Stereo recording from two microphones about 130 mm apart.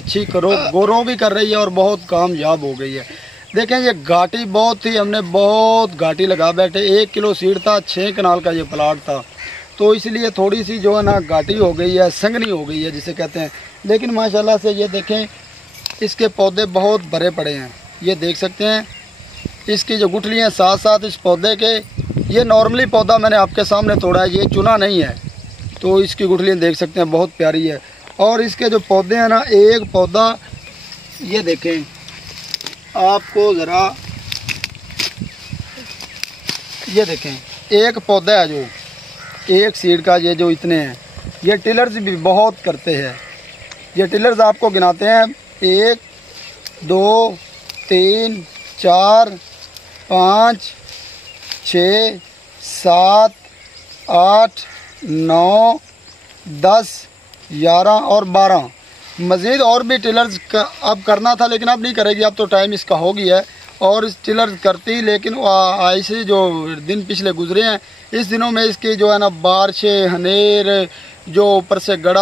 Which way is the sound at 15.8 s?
5° right (ahead or behind).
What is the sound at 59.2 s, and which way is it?
Speech, 5° left (ahead or behind).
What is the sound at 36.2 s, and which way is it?
Speech, centre (ahead or behind).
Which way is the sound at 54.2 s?
10° left (ahead or behind).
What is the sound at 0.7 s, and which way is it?
Speech, 5° right (ahead or behind).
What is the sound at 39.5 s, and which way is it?
Speech, 15° left (ahead or behind).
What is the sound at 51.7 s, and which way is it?
Speech, 10° left (ahead or behind).